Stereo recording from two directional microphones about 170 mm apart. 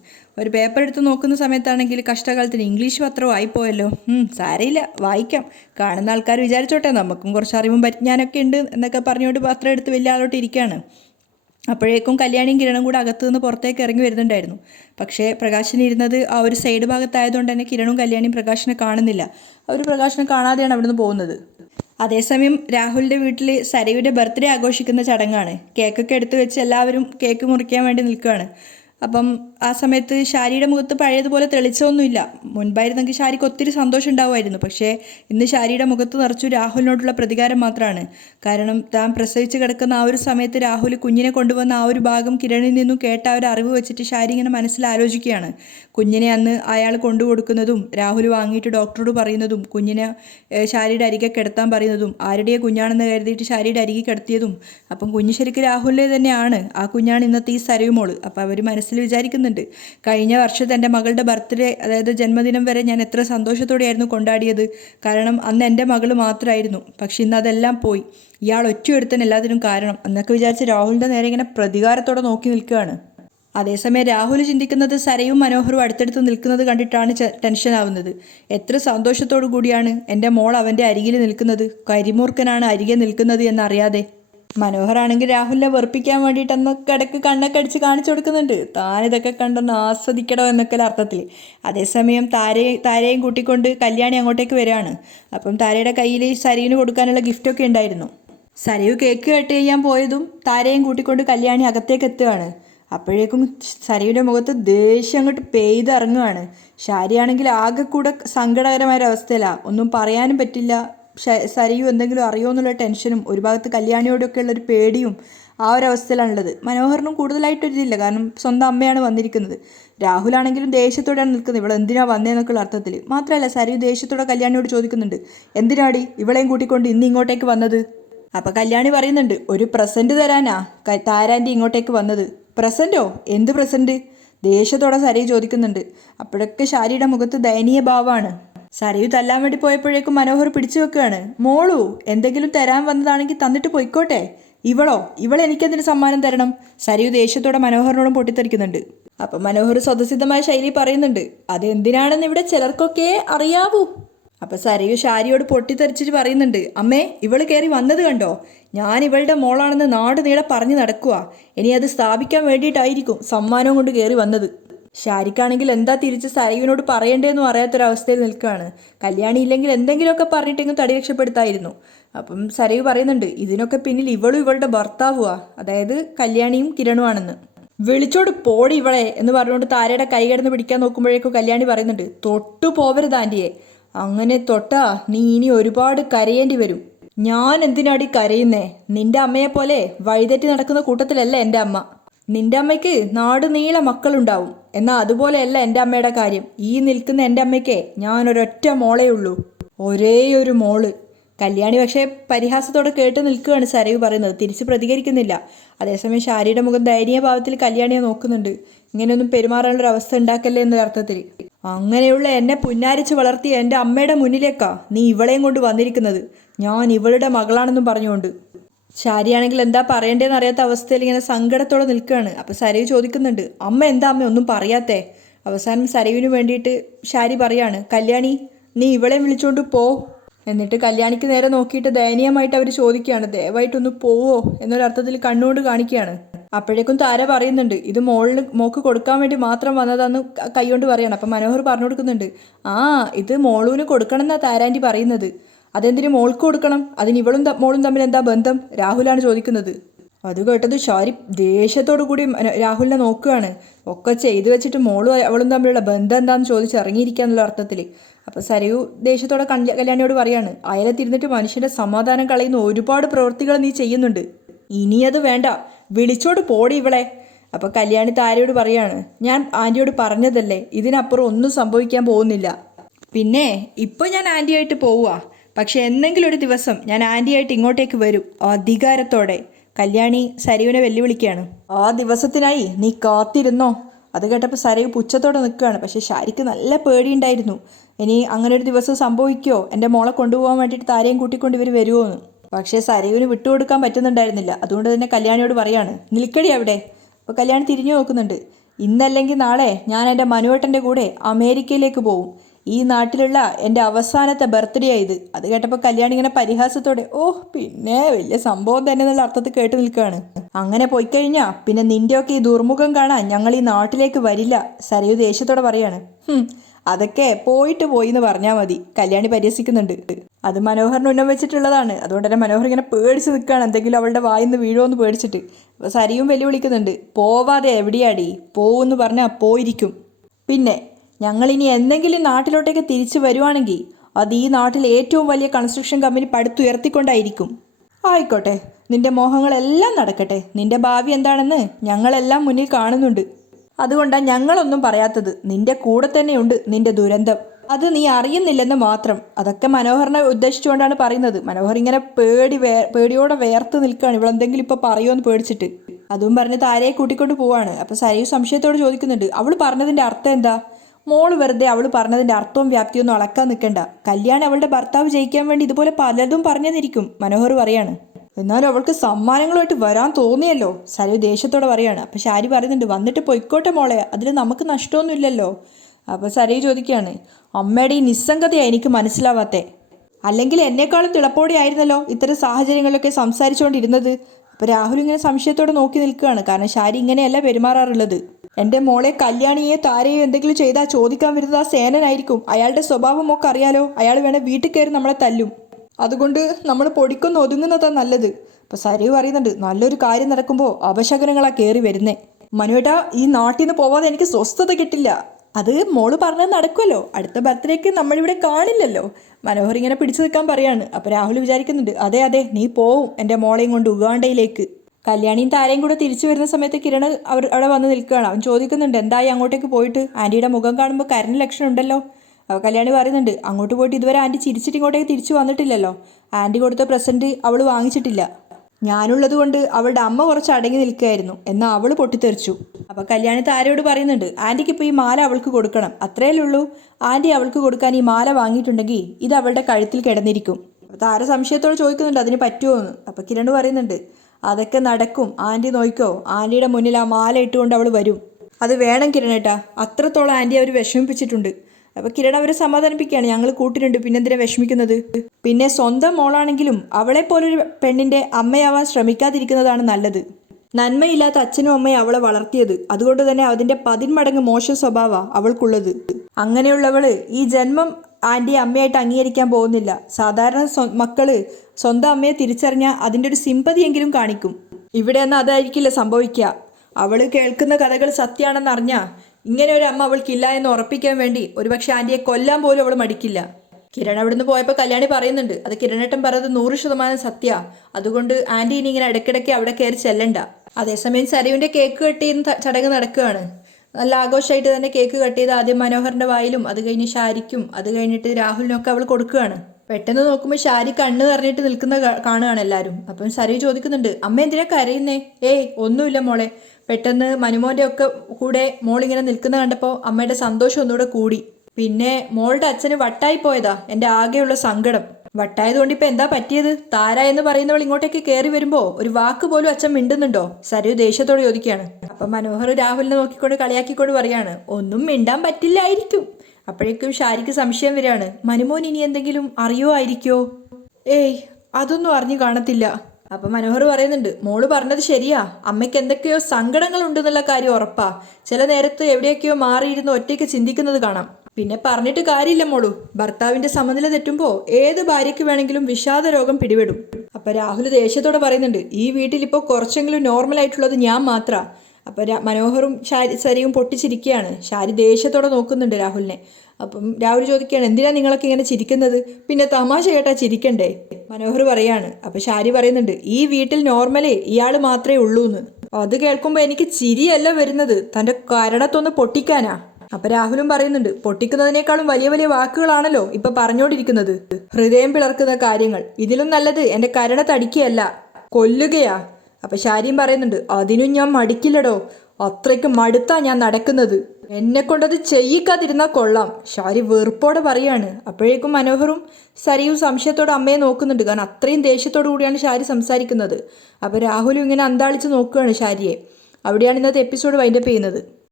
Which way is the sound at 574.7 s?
35° left (ahead or behind).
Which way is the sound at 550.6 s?
35° left (ahead or behind).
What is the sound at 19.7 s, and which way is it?
Speech, 30° left (ahead or behind).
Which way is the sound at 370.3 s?
40° left (ahead or behind).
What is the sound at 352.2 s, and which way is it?
Speech, 10° left (ahead or behind).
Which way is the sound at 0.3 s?
60° left (ahead or behind).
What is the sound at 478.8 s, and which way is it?
A woman's voice, 40° left (ahead or behind).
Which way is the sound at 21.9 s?
45° left (ahead or behind).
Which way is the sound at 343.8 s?
30° left (ahead or behind).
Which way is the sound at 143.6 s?
30° left (ahead or behind).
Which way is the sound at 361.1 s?
30° left (ahead or behind).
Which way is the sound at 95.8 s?
45° left (ahead or behind).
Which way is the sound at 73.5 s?
45° left (ahead or behind).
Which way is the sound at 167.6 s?
30° left (ahead or behind).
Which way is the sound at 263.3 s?
25° left (ahead or behind).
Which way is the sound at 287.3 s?
40° left (ahead or behind).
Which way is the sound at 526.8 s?
35° left (ahead or behind).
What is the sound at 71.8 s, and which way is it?
A woman's voice, 30° left (ahead or behind).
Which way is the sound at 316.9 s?
40° left (ahead or behind).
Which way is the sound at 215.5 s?
45° left (ahead or behind).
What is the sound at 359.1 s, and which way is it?
A woman's voice, 40° left (ahead or behind).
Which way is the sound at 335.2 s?
35° left (ahead or behind).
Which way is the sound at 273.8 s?
80° left.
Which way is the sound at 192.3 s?
35° left (ahead or behind).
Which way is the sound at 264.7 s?
40° left (ahead or behind).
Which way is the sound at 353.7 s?
35° left (ahead or behind).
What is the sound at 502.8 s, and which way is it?
Speech, 30° left (ahead or behind).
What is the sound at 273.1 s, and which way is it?
A woman's voice, 40° left (ahead or behind).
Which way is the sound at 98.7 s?
60° left (ahead or behind).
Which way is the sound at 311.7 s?
40° left (ahead or behind).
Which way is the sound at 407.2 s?
40° left (ahead or behind).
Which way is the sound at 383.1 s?
45° left (ahead or behind).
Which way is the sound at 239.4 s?
30° left (ahead or behind).